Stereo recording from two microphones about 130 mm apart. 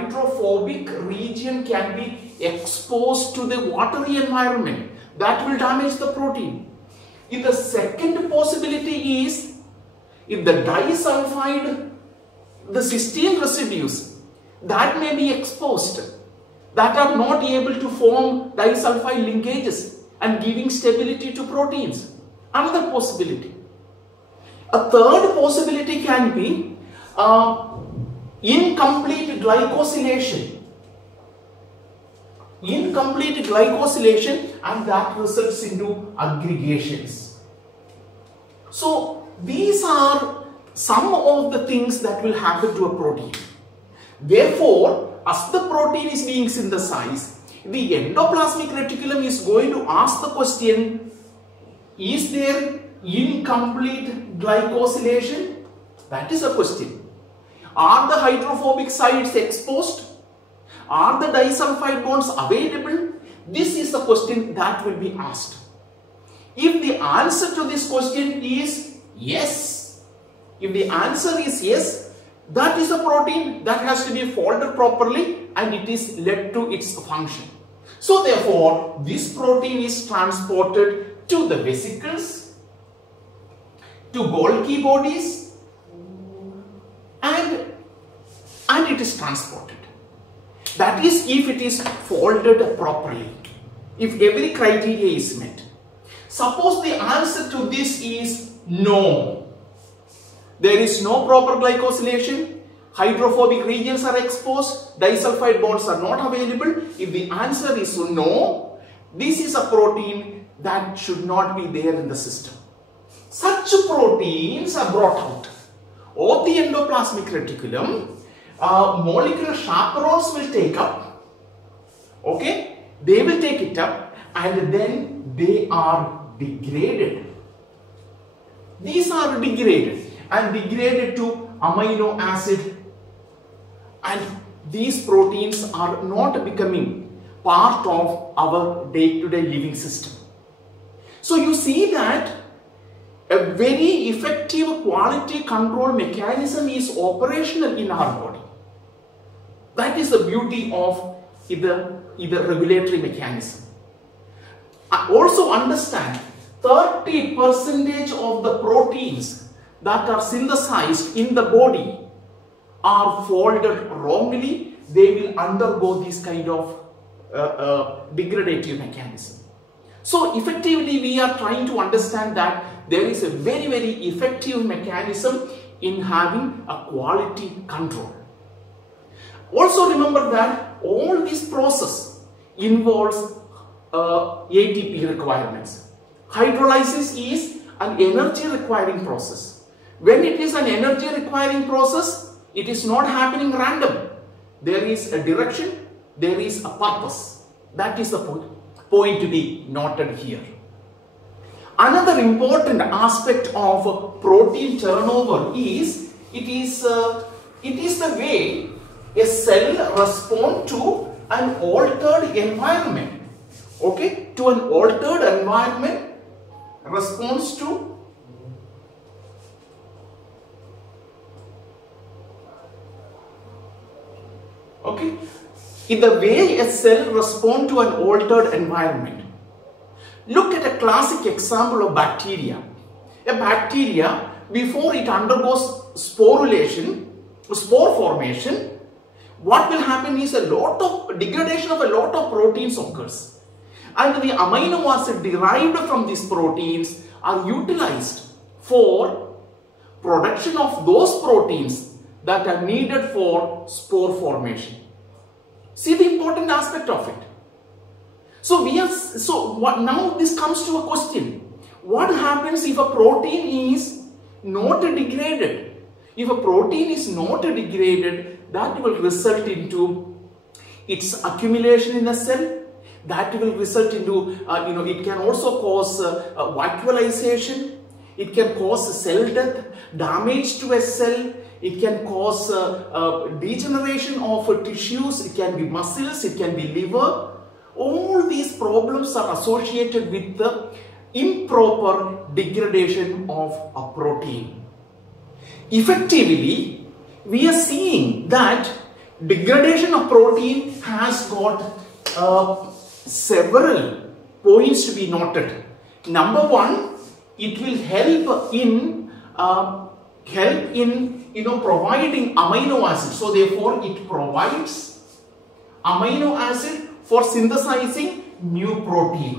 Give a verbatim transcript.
hydrophobic region can be exposed to the watery environment. That will damage the protein. If the second possibility is, if the disulfide, the cysteine residues, that may be exposed, that are not able to form disulfide linkages and giving stability to proteins. Another possibility. A third possibility can be uh, incomplete glycosylation. Incomplete glycosylation, and that results into aggregations. So these are some of the things that will happen to a protein. Therefore, as the protein is being synthesized, the endoplasmic reticulum is going to ask the question, is there incomplete glycosylation? That is a question. Are the hydrophobic sites exposed? Are the disulfide bonds available? This is the question that will be asked. If the answer to this question is yes, if the answer is yes, that is a protein that has to be folded properly and it is led to its function. So therefore, this protein is transported to the vesicles, to Golgi bodies, and, and it is transported. That is if it is folded properly, if every criteria is met. Suppose the answer to this is no. There is no proper glycosylation, hydrophobic regions are exposed, disulfide bonds are not available. If the answer is no, this is a protein that should not be there in the system. Such proteins are brought out of the endoplasmic reticulum. Uh, molecular chaperones will take up, okay, they will take it up and then they are degraded. These are degraded and degraded to amino acid, and these proteins are not becoming part of our day-to-day living system. So you see that a very effective quality control mechanism is operational in our body. That is the beauty of the, the regulatory mechanism. I also understand thirty percent of the proteins that are synthesized in the body are folded wrongly, they will undergo this kind of uh, uh, degradative mechanism. So effectively we are trying to understand that there is a very very effective mechanism in having a quality control. Also remember that all this process involves uh, A T P requirements. Hydrolysis is an energy requiring process. When it is an energy requiring process, it is not happening random. There is a direction, there is a purpose. That is the point, point to be noted here. Another important aspect of protein turnover is it is, uh, it is the way a cell responds to an altered environment. Okay, to an altered environment responds to Okay, in the way a cell responds to an altered environment. Look at a classic example of bacteria. A bacteria, before it undergoes sporulation, spore formation, what will happen is a lot of degradation of a lot of proteins occurs. And the amino acid derived from these proteins are utilized for production of those proteins that are needed for spore formation. See the important aspect of it. So we are, so what, now this comes to a question. What happens if a protein is not degraded? If a protein is not degraded, that will result into its accumulation in a cell. That will result into, uh, you know, it can also cause uh, uh, vacuolization. It can cause cell death, damage to a cell. It can cause uh, uh, degeneration of uh, tissues. It can be muscles. It can be liver. All these problems are associated with the improper degradation of a protein. Effectively, we are seeing that degradation of protein has got uh, several points to be noted. Number one, it will help in uh, help in you know providing amino acid. So therefore, it provides amino acid for synthesizing new protein.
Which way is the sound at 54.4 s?
Centre (ahead or behind).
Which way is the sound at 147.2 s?
10° left (ahead or behind).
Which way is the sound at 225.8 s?
10° left (ahead or behind).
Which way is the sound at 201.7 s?
15° left (ahead or behind).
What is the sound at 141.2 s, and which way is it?
A man's voice, 10° left (ahead or behind).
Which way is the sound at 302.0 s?
25° right (ahead or behind).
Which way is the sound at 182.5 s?
15° left (ahead or behind).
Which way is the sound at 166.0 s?
10° left (ahead or behind).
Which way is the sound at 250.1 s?
10° left (ahead or behind).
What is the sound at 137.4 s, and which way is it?
A man's voice, 10° left (ahead or behind).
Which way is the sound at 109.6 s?
10° left (ahead or behind).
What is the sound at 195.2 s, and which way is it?
A woman's voice, 20° left (ahead or behind).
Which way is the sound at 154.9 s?
15° left (ahead or behind).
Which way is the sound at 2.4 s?
5° left (ahead or behind).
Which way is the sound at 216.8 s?
Centre (ahead or behind).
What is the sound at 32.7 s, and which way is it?
A man's voice, centre (ahead or behind).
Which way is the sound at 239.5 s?
5° left (ahead or behind).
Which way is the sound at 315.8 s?
5° right (ahead or behind).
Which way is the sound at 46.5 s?
20° left (ahead or behind).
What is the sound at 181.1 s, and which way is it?
Speech, 10° left (ahead or behind).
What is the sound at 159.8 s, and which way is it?
Speech, 15° left (ahead or behind).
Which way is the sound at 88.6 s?
10° left (ahead or behind).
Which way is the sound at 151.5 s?
15° left (ahead or behind).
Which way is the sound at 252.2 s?
10° left (ahead or behind).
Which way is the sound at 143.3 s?
5° left (ahead or behind).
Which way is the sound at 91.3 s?
15° left (ahead or behind).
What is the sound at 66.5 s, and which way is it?
A woman's voice, 15° left (ahead or behind).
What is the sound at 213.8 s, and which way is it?
A woman's voice, 15° left (ahead or behind).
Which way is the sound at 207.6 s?
Centre (ahead or behind).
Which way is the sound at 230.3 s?
10° left (ahead or behind).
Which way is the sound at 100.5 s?
15° left (ahead or behind).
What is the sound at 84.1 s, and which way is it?
A man's voice, centre (ahead or behind).